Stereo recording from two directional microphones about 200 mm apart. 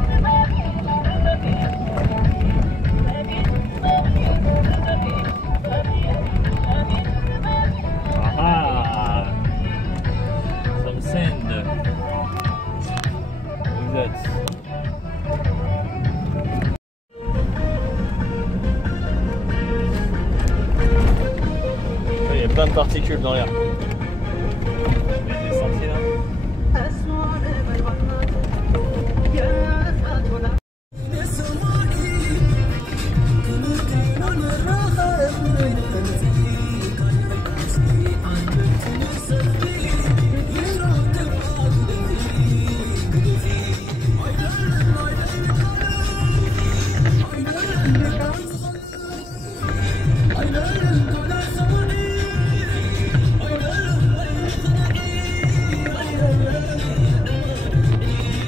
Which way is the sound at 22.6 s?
20° right (ahead or behind).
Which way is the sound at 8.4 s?
45° left (ahead or behind).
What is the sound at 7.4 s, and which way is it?
Music, 50° left (ahead or behind).